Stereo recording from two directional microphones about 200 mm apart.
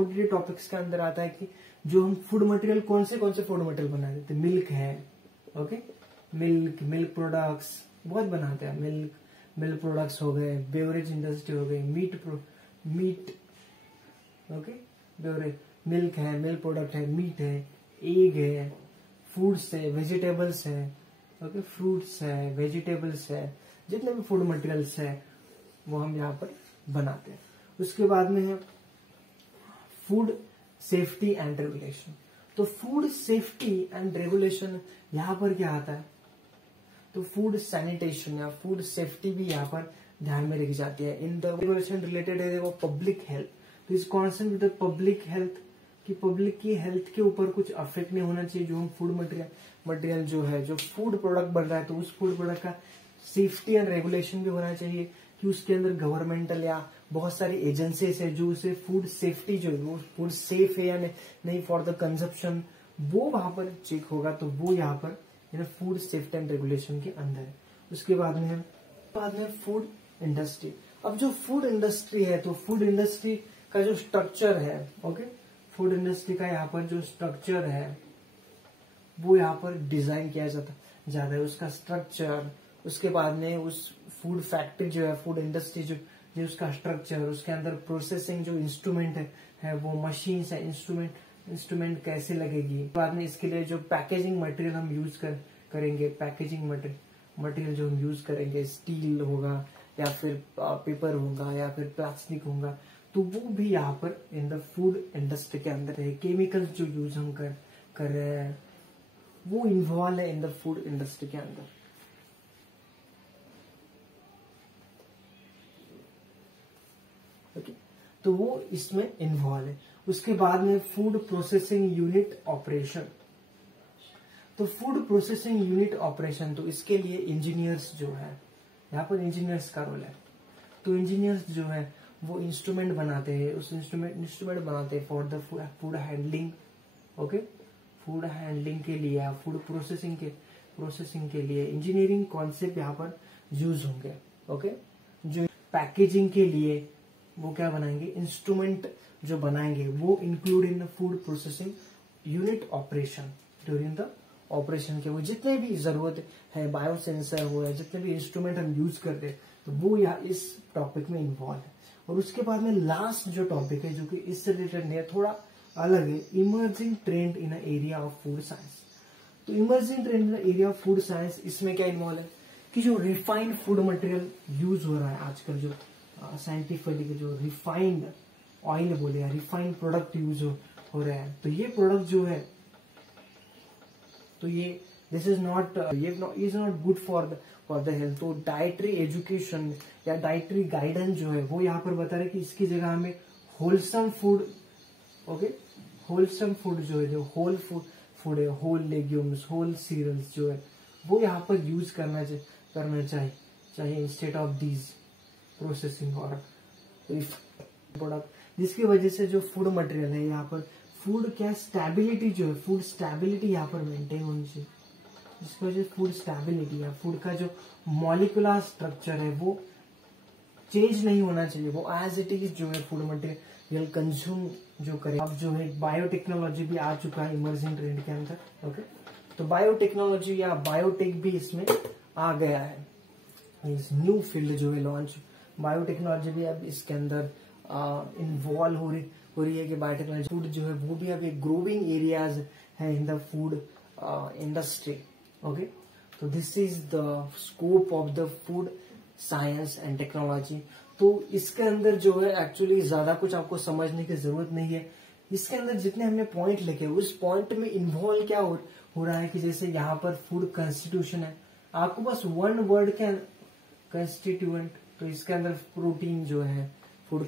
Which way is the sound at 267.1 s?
25° right (ahead or behind).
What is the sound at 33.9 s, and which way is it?
Speech, 20° right (ahead or behind).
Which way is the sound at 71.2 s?
20° right (ahead or behind).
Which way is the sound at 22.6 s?
10° right (ahead or behind).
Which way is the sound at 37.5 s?
20° right (ahead or behind).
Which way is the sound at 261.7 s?
15° right (ahead or behind).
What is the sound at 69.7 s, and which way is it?
Speech, 10° right (ahead or behind).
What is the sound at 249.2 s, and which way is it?
Speech, 20° right (ahead or behind).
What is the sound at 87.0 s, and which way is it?
Speech, 15° right (ahead or behind).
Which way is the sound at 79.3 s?
15° right (ahead or behind).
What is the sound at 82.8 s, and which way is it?
Speech, 20° right (ahead or behind).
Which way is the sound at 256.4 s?
20° right (ahead or behind).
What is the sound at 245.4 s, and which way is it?
Speech, 15° right (ahead or behind).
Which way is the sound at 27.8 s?
15° right (ahead or behind).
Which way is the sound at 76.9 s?
10° right (ahead or behind).